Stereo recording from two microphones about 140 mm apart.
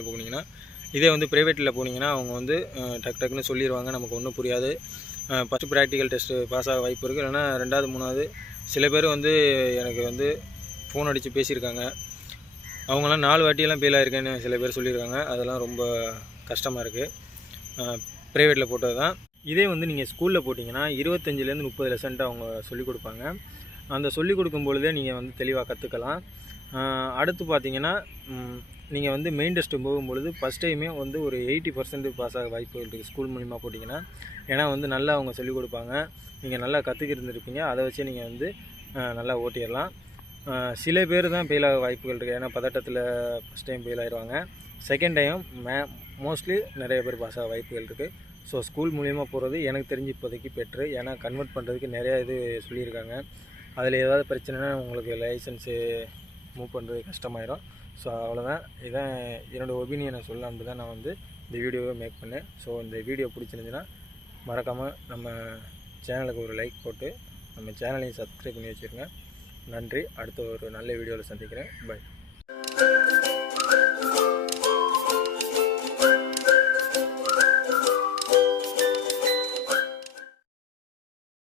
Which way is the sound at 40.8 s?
25° right (ahead or behind).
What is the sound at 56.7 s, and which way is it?
Speech, 10° right (ahead or behind).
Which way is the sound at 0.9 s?
5° right (ahead or behind).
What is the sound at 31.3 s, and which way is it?
Speech, 20° right (ahead or behind).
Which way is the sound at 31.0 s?
10° right (ahead or behind).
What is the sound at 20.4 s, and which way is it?
Speech, 15° right (ahead or behind).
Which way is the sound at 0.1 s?
10° right (ahead or behind).